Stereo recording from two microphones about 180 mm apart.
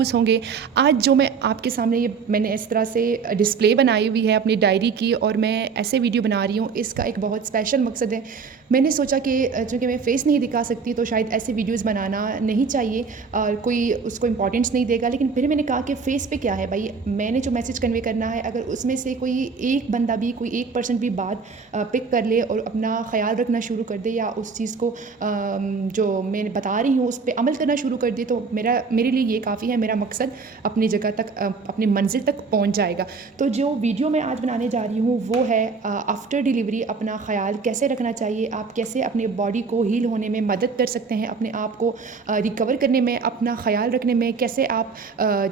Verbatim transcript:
होंगे। आज जो मैं आपके सामने ये मैंने इस तरह से डिस्प्ले बनाई हुई है अपनी डायरी की और मैं ऐसे वीडियो बना रही हूँ, इसका एक बहुत स्पेशल मकसद है। मैंने सोचा कि चूँकि मैं फ़ेस नहीं दिखा सकती तो शायद ऐसे वीडियोस बनाना नहीं चाहिए और कोई उसको इम्पोर्टेंस नहीं देगा, लेकिन फिर मैंने कहा कि फ़ेस पे क्या है भाई, मैंने जो मैसेज कन्वे करना है अगर उसमें से कोई एक बंदा भी कोई एक परसेंट भी बात पिक कर ले और अपना ख्याल रखना शुरू कर दे या उस चीज़ को जो मैं बता रही हूँ उस पर अमल करना शुरू कर दे तो मेरा मेरे लिए ये काफ़ी है, मेरा मकसद अपनी जगह तक अपनी मंजिल तक पहुँच जाएगा। तो जो वीडियो मैं आज बनाने जा रही हूँ वो है आफ्टर डिलीवरी अपना ख्याल कैसे रखना चाहिए, आप कैसे अपने बॉडी को हील होने में मदद कर सकते हैं, अपने आप को रिकवर करने में, अपना ख्याल रखने में कैसे आप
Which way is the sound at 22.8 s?
50° right (ahead or behind).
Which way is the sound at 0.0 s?
70° right (ahead or behind).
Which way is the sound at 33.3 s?
40° right (ahead or behind).